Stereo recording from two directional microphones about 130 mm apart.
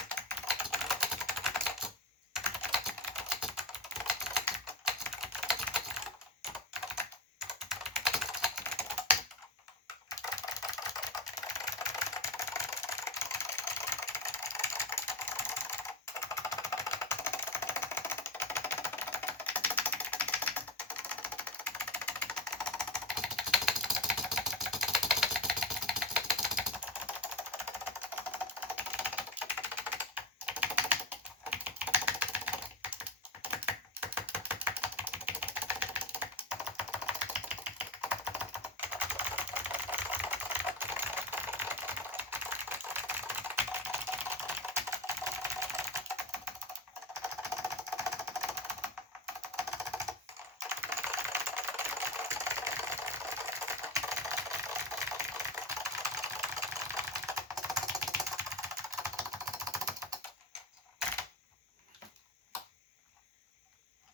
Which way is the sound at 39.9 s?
15° right (ahead or behind).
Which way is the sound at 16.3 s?
25° left (ahead or behind).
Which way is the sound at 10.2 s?
30° left (ahead or behind).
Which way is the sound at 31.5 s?
10° right (ahead or behind).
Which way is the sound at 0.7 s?
Centre (ahead or behind).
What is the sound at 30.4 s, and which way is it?
Computer keyboard, 10° right (ahead or behind).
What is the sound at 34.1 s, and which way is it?
Typing, 15° right (ahead or behind).